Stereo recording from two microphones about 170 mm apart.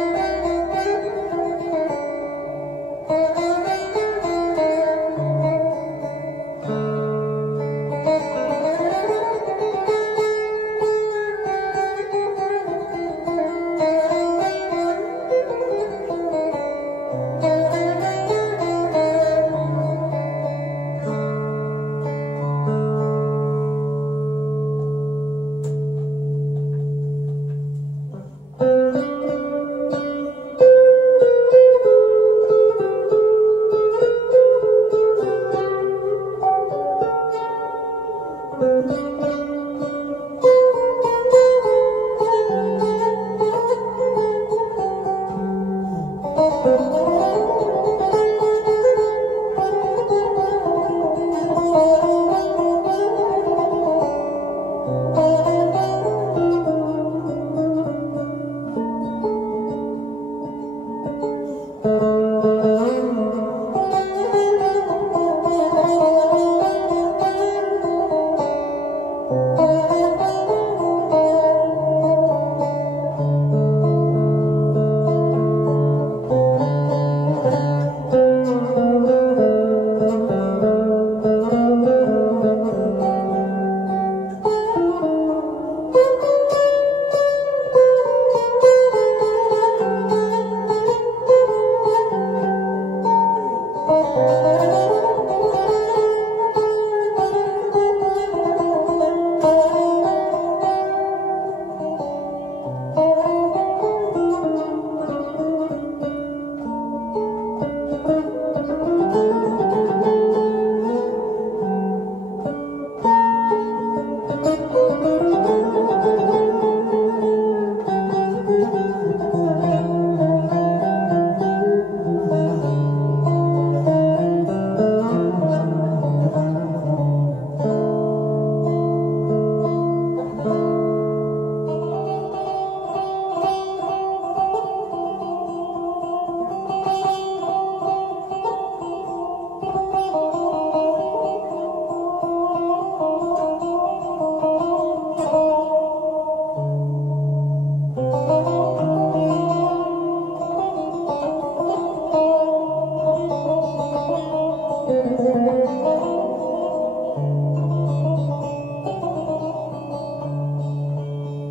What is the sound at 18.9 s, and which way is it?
Music, 30° left (ahead or behind).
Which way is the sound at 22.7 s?
30° left (ahead or behind).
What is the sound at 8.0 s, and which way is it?
Music, 30° left (ahead or behind).